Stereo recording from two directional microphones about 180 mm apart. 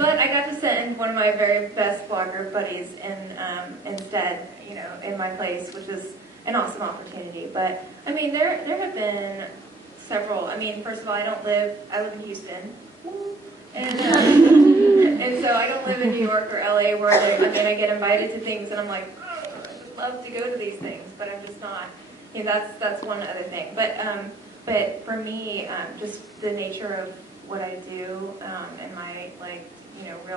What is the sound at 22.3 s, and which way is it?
A woman's voice, 15° right (ahead or behind).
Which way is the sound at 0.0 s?
15° right (ahead or behind).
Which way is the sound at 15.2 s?
15° right (ahead or behind).